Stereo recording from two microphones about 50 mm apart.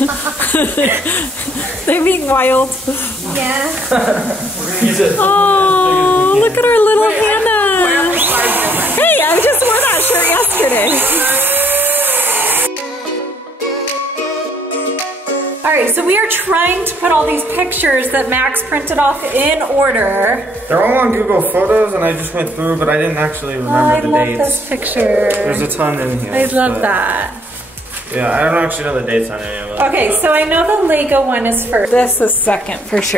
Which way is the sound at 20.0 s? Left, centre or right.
Right.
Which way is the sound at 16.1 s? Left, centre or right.
Right.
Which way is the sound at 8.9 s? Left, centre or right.
Left.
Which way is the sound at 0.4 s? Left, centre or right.
Left.